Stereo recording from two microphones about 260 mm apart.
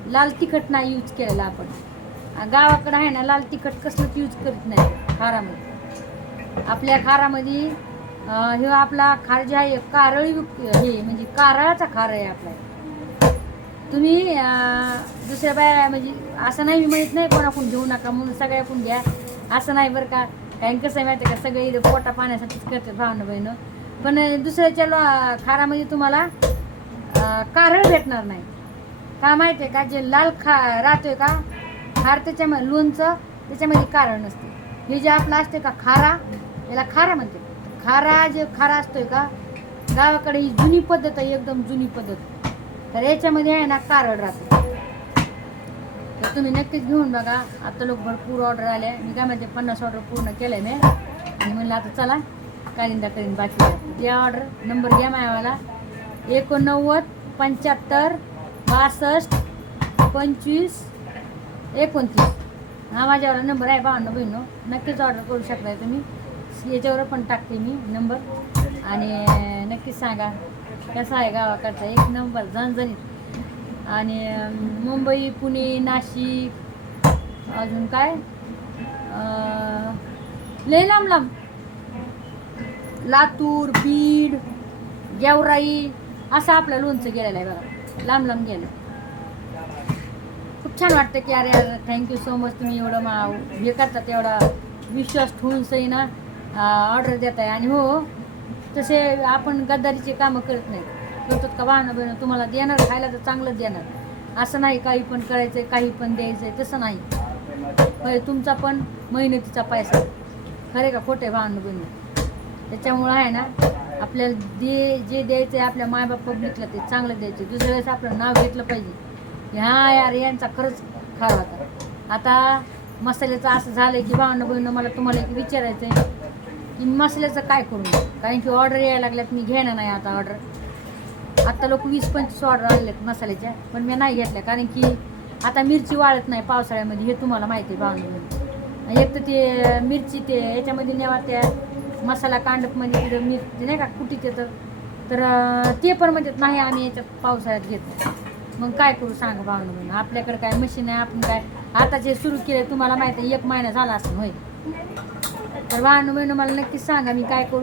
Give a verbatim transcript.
लाल तिखट नाही यूज केलेला आपण. गावाकडे आहे ना लाल तिखट कसलंच यूज करत नाही खारामध्ये. आपल्या खारामध्ये हे आपला खार जे आहे कारळी हे म्हणजे कारळाचा खार आहे आपला. तुम्ही दुसऱ्या बाया म्हणजे असं नाही, मी माहीत नाही कोणाकडून घेऊ नका म्हणून सगळ्याकडून घ्या असं नाही बरं का. कारण कसं आहे माहिती आहे का, सगळे इथं पोटा पाण्यासाठीच करतात भावना बहिणं. पण दुसऱ्याच्या लो खारामध्ये तुम्हाला कारळ भेटणार नाही. का माहिती आहे का, जे लाल खा राहतोय का खार त्याच्यामध्ये लोणचं त्याच्यामध्ये कारळ नसते. हे जे आपलं असते का खारा, याला खारा म्हणते. खारा जे खारा असतोय का गावाकडे ही जुनी पद्धत आहे, एकदम जुनी पद्धत. तर याच्यामध्ये आहे ना कारळ राहतो. तर तुम्ही नक्कीच घेऊन बघा. आता लोक भरपूर ऑर्डर आल्या. मी काय म्हणते पन्नास ऑर्डर पूर्ण केलं आहे मी. आणि म्हणलं आता चला कालिंदा करीन बाकी या ऑर्डर. नंबर घ्या माझ्यावाला एकोणनव्वद पंच्याहत्तर बासष्ट पंचवीस एकोणतीस. हा माझ्यावाला नंबर आहे भावांनो बहिणो. नक्कीच ऑर्डर करू शकताय तुम्ही. याच्यावर पण टाकते मी नंबर. आणि नक्कीच सांगा कसा आहे गावाकडचा. एक नंबर झणझणीत. आणि मुंबई पुणे नाशिक अजून काय लय लांब लांब लातूर बीड गेवराई असं आपलं लोणचं गेलेलं आहे बघा. लांब लांब गेलं. खूप छान वाटतं की अरे यार थँक्यू सो मच तुम्ही एवढं मा हे करतात, एवढा विश्वास ठेवून सही ना ऑर्डर देत आहे. आणि हो तसे आपण गद्दारीचे कामं करत नाही. करतात का वाहनं बहिणं तुम्हाला देणार खायला तर चांगलं देणार. असं नाही काही पण करायचं आहे काही पण द्यायचं आहे तसं नाही. होय तुमचा पण मेहनतीचा पैसा खरे का खोटे वाहनं बहिणं. त्याच्यामुळं आहे ना आपल्याला दे जे द्यायचं आहे आपल्या मायबाप पब्लिकला ते चांगलं द्यायचं. दुसऱ्या वेळेस आपलं नाव घेतलं पाहिजे ह्या यार यांचा खरंच खार होता. आता मसाल्याचं असं झालं आहे की भावना बहिणं मला तुम्हाला एक विचारायचं आहे की मसाल्याचं काय करू. कारण की ऑर्डर यायला लागल्यात. मी घेणार नाही आता ऑर्डर. आत्ता लोक वीस पंचवीस ऑर्डर आलेत मसाल्याच्या. पण मी नाही घेतल्या कारण की आता मिरची वाळत नाही पावसाळ्यामध्ये. हे तुम्हाला माहिती आहे भावना बहिणं. एक तर ते मिरची ते याच्यामध्ये नेवा त्या मसाला कांडपमध्ये तिथं मिरची नाही का कुटीत येतं तर ते पण म्हणतात नाही आम्ही याच्यात पावसाळ्यात घेतो. मग काय करू सांगा भावना बहिणं. आपल्याकडे काय मशीन आहे आपण काय आता जे सुरू केलं तुम्हाला माहिती आहे एक महिना झाला असं होय. तर भावना बहिणं मला नक्कीच सांगा मी काय करू.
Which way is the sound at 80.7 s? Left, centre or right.
Centre.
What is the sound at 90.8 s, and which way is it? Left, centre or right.
A woman's voice, centre.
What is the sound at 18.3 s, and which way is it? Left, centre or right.
A woman's voice, centre.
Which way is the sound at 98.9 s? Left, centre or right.
Centre.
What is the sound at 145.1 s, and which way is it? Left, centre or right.
A woman's voice, centre.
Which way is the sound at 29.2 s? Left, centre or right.
Centre.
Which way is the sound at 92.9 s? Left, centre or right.
Centre.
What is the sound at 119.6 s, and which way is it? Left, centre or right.
A woman's voice, centre.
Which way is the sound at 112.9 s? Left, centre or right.
Centre.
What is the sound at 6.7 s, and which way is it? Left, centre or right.
A woman's voice, centre.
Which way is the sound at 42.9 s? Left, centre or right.
Centre.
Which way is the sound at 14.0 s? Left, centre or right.
Centre.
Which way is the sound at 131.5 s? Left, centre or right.
Centre.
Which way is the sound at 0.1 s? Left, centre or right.
Centre.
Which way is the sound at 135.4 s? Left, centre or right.
Centre.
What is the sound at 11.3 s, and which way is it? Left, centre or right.
A woman's voice, centre.